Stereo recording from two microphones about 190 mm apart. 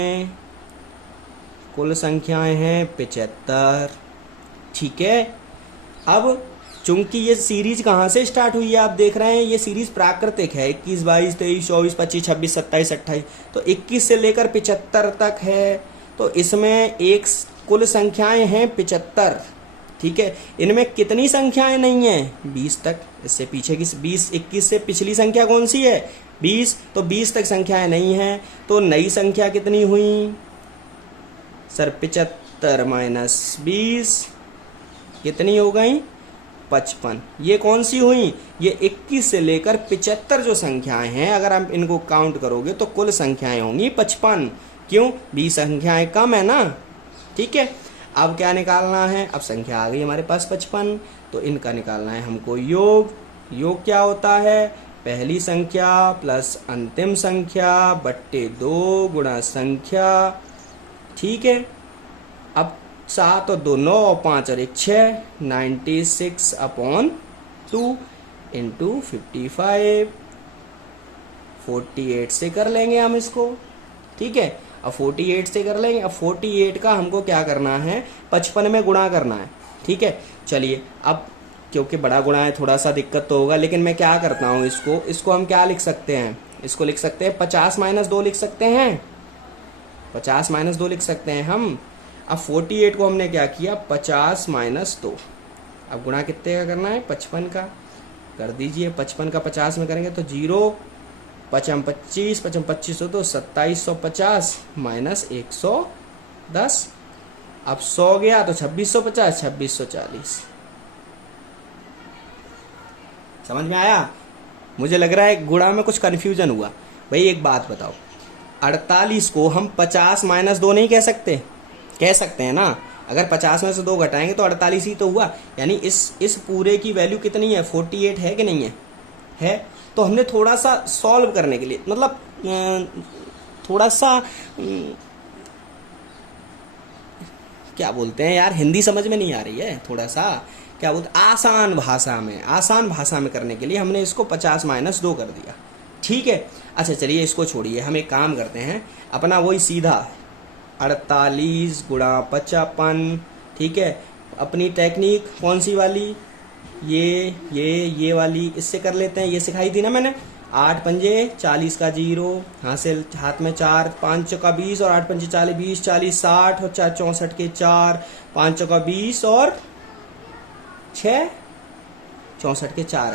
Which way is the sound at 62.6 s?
50° right (ahead or behind).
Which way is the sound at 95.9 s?
50° right (ahead or behind).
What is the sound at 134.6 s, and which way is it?
Speech, 55° right (ahead or behind).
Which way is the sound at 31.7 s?
50° right (ahead or behind).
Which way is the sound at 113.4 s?
40° right (ahead or behind).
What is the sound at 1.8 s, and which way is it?
Speech, 50° right (ahead or behind).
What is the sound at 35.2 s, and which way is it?
Speech, 50° right (ahead or behind).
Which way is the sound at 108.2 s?
50° right (ahead or behind).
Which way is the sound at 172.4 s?
50° right (ahead or behind).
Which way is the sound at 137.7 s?
50° right (ahead or behind).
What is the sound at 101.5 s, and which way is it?
Speech, 45° right (ahead or behind).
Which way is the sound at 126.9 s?
55° right (ahead or behind).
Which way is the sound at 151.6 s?
50° right (ahead or behind).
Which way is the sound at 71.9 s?
50° right (ahead or behind).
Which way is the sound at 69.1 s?
50° right (ahead or behind).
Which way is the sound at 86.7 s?
45° right (ahead or behind).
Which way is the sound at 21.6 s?
45° right (ahead or behind).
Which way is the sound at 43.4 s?
45° right (ahead or behind).